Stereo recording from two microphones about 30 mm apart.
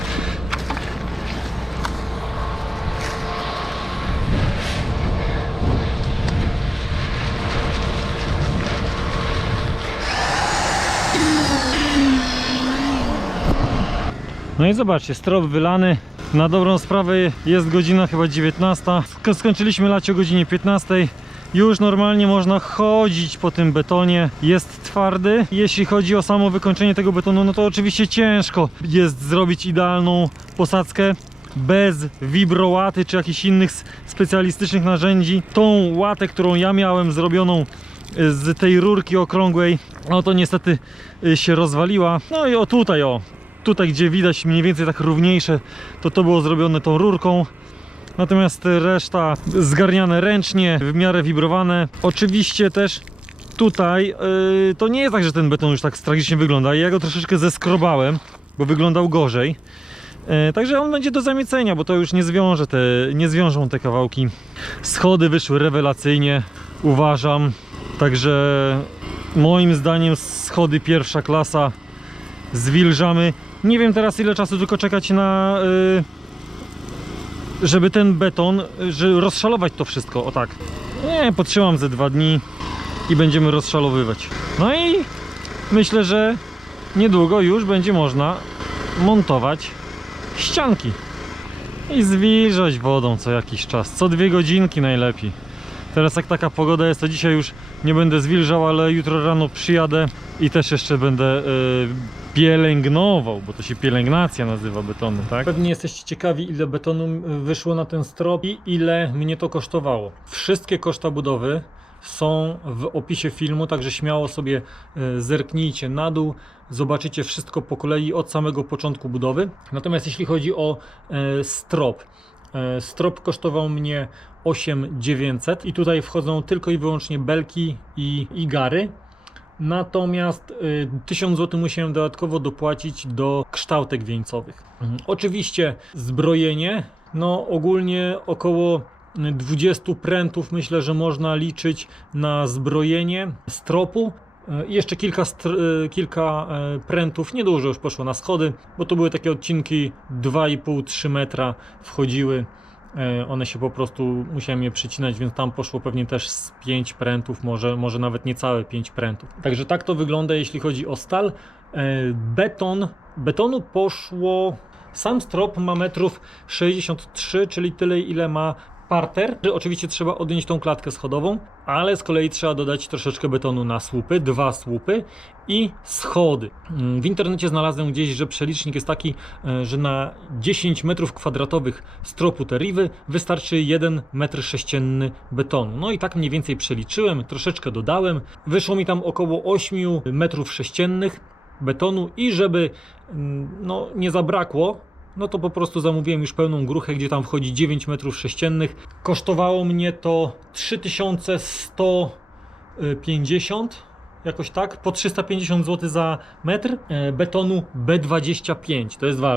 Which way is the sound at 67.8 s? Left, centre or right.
Centre.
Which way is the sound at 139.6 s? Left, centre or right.
Right.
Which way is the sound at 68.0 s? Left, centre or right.
Right.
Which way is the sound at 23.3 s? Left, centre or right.
Centre.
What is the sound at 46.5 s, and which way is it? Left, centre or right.
Speech, centre.